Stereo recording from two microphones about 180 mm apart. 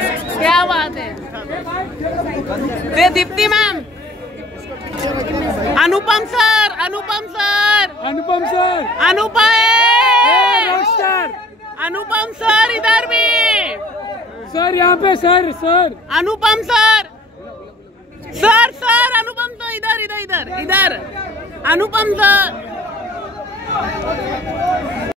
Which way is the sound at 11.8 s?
10° right (ahead or behind).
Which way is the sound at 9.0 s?
5° right (ahead or behind).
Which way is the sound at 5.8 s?
5° right (ahead or behind).